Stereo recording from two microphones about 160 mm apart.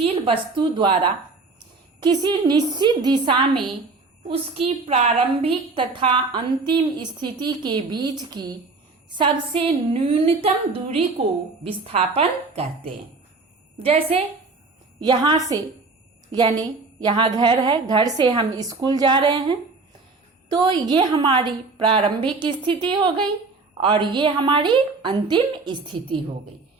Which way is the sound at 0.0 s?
35° right (ahead or behind).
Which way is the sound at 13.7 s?
35° right (ahead or behind).